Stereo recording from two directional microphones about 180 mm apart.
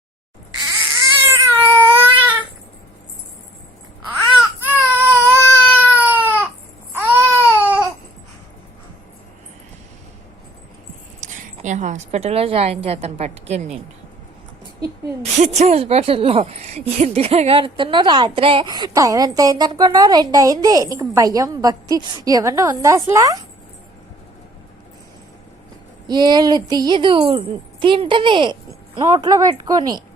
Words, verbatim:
నేను హాస్పిటల్లో జాయిన్ చేస్తాను పట్టుకెళ్ళి నేను హాస్పిటల్లో ఎందుకు కడుతున్నావు? రాత్రే టైం ఎంత అయింది అనుకున్నావు? రెండు అయింది. నీకు భయం భక్తి ఏమన్నా ఉందా అసలు? ఏళ్ళు తీయదు, తింటది నోట్లో పెట్టుకొని.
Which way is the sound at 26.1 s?
25° right (ahead or behind).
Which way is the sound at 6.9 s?
10° right (ahead or behind).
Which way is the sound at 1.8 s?
10° right (ahead or behind).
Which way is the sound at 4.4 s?
10° right (ahead or behind).